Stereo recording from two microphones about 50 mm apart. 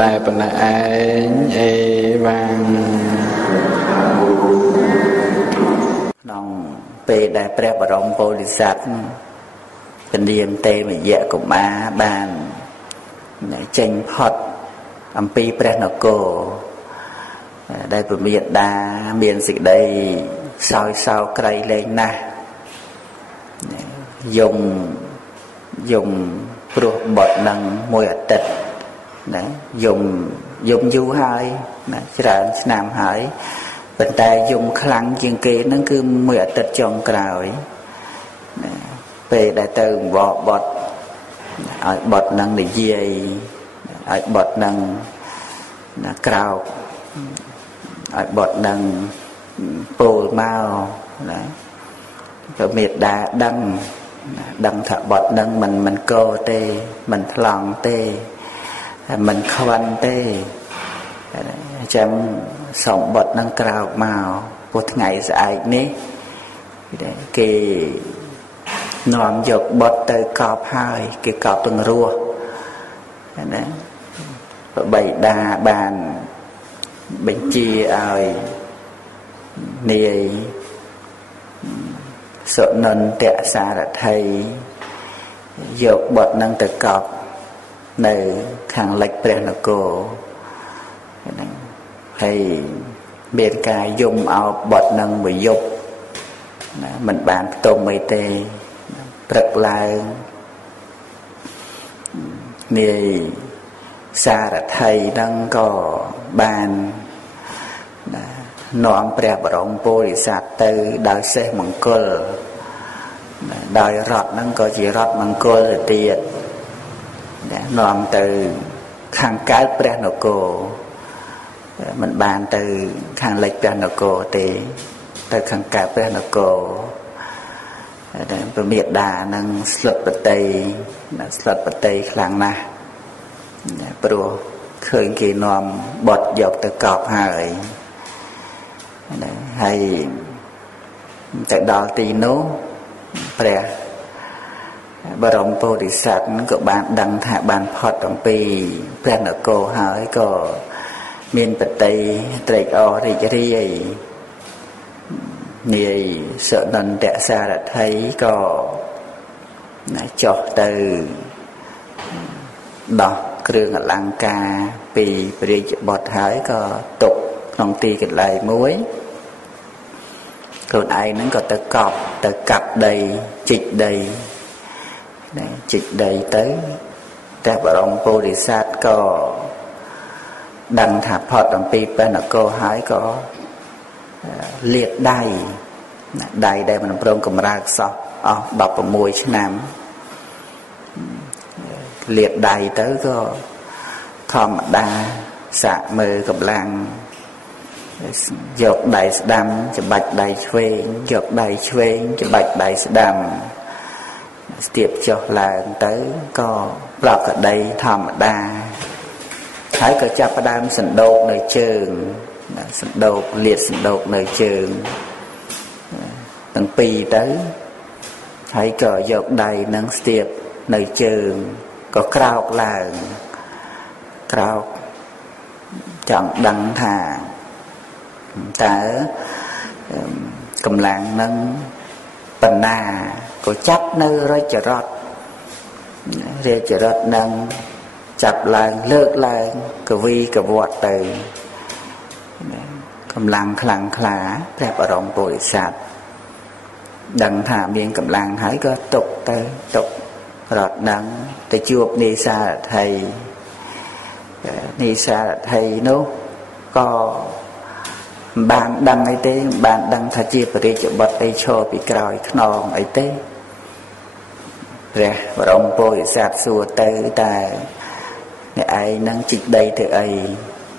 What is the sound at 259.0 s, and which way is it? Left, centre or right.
Speech, left.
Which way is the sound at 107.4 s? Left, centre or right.
Left.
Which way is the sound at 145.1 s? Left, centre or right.
Left.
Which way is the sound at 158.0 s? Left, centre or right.
Left.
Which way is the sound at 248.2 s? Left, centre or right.
Left.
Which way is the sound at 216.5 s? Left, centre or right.
Left.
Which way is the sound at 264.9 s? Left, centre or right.
Left.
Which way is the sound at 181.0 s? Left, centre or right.
Left.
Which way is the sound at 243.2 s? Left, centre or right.
Left.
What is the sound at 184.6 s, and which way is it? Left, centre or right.
A man's voice, left.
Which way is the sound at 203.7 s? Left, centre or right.
Left.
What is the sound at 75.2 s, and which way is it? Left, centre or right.
A man's voice, left.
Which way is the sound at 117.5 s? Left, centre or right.
Left.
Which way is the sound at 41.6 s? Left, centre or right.
Left.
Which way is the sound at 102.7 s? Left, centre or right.
Left.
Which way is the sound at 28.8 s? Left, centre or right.
Left.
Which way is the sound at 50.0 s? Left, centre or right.
Left.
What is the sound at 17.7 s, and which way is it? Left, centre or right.
A man's voice, left.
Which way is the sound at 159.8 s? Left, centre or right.
Left.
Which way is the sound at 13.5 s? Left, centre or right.
Left.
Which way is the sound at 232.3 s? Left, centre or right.
Left.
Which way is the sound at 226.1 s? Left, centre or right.
Left.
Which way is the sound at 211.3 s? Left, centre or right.
Left.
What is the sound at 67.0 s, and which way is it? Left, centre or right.
Speech, left.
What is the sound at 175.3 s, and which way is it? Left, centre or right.
A man's voice, left.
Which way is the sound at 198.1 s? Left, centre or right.
Left.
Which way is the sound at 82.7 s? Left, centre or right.
Left.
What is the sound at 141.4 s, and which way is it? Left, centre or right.
A man's voice, left.